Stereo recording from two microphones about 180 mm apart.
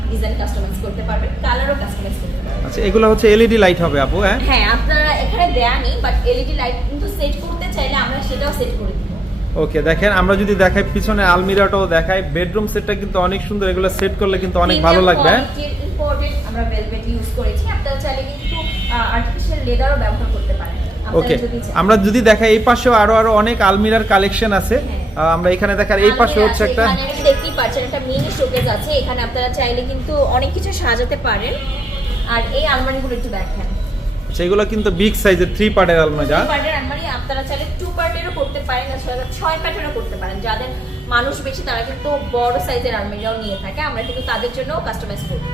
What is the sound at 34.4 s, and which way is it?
A man's voice, centre (ahead or behind).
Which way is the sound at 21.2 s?
Centre (ahead or behind).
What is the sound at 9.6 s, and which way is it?
Speech, 5° left (ahead or behind).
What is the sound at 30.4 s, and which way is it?
A woman's voice, 55° left (ahead or behind).